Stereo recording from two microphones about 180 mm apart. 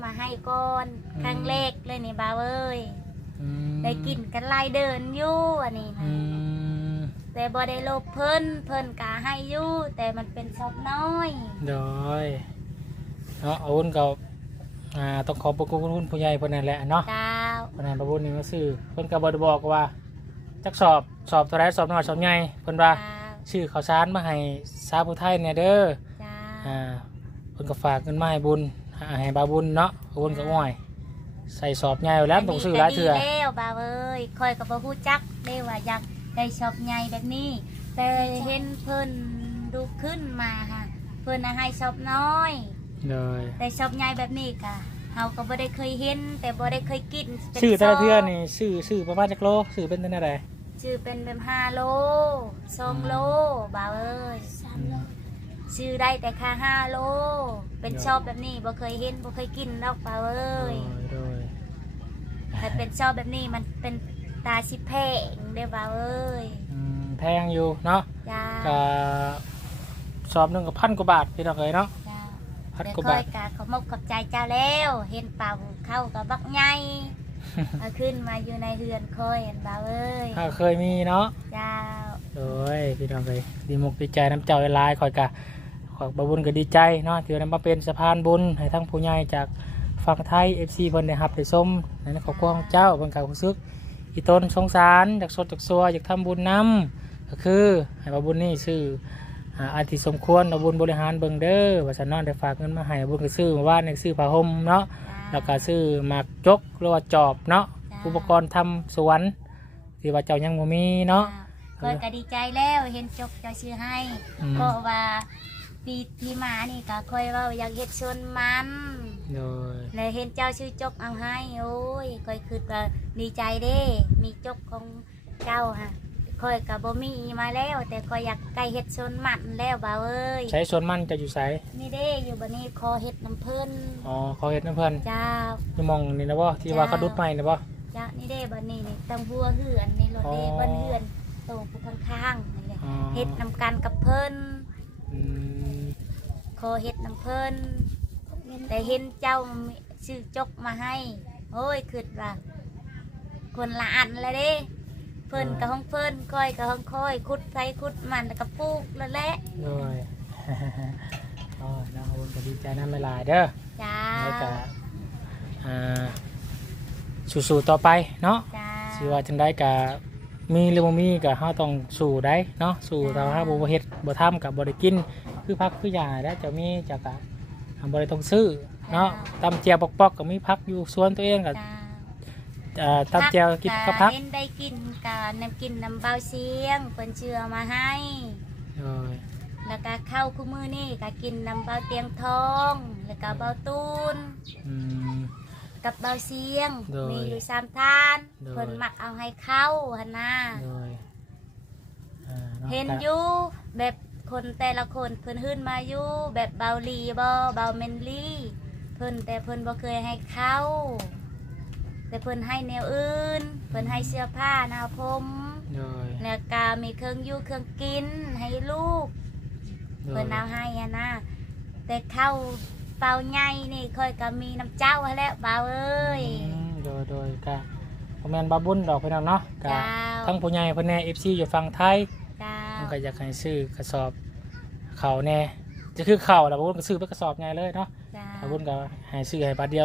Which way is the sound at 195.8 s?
15° right (ahead or behind).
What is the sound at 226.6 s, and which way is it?
Speech, 15° right (ahead or behind).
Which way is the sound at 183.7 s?
5° right (ahead or behind).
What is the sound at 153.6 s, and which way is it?
Speech, centre (ahead or behind).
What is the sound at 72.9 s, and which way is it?
Speech, 5° left (ahead or behind).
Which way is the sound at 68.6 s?
Centre (ahead or behind).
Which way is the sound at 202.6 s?
Centre (ahead or behind).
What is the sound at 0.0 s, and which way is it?
Speech, 10° right (ahead or behind).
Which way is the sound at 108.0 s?
Centre (ahead or behind).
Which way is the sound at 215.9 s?
5° right (ahead or behind).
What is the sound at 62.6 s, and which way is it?
Child singing, 10° right (ahead or behind).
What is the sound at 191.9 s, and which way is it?
A woman's voice, 5° right (ahead or behind).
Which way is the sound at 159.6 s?
10° right (ahead or behind).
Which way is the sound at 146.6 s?
Centre (ahead or behind).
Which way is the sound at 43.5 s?
10° right (ahead or behind).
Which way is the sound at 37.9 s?
15° right (ahead or behind).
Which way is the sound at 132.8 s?
20° right (ahead or behind).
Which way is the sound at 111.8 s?
5° right (ahead or behind).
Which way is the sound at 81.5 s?
10° right (ahead or behind).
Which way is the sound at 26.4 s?
5° right (ahead or behind).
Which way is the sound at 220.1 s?
5° right (ahead or behind).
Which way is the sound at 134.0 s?
5° left (ahead or behind).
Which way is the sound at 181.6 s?
5° right (ahead or behind).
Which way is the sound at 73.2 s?
15° right (ahead or behind).